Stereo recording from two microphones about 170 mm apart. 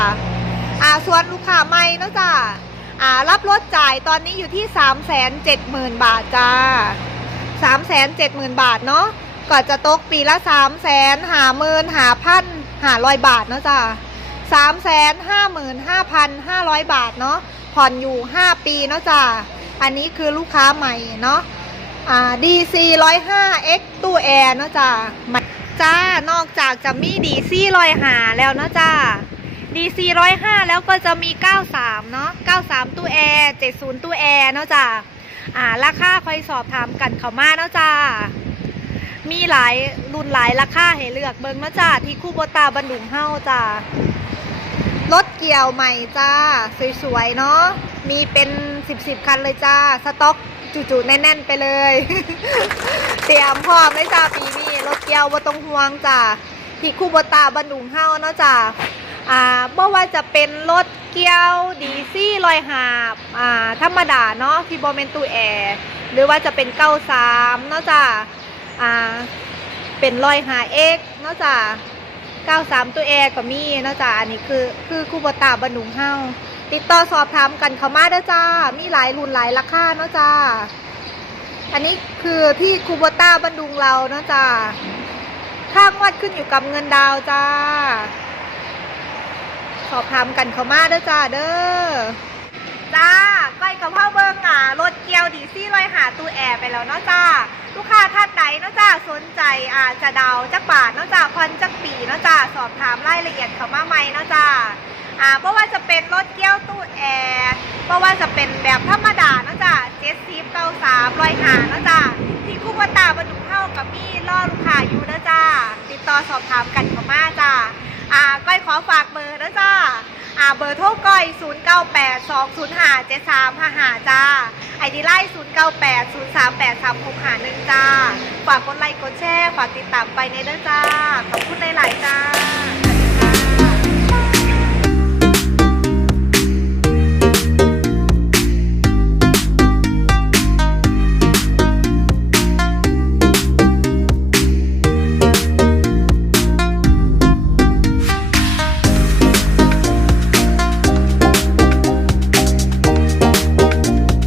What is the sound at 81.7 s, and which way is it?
A child's voice, 20° left (ahead or behind).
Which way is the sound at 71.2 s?
5° right (ahead or behind).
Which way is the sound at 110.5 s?
10° left (ahead or behind).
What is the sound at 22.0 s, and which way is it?
Speech, 20° left (ahead or behind).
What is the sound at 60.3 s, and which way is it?
Speech, centre (ahead or behind).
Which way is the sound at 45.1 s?
20° left (ahead or behind).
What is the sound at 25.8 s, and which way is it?
Speech, centre (ahead or behind).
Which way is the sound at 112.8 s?
10° left (ahead or behind).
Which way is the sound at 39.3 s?
10° left (ahead or behind).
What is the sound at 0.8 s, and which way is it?
Speech, 15° left (ahead or behind).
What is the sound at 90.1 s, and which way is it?
A woman's voice, 15° left (ahead or behind).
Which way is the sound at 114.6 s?
10° left (ahead or behind).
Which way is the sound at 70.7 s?
15° left (ahead or behind).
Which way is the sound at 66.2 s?
Centre (ahead or behind).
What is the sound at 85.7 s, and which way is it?
Speech, 15° left (ahead or behind).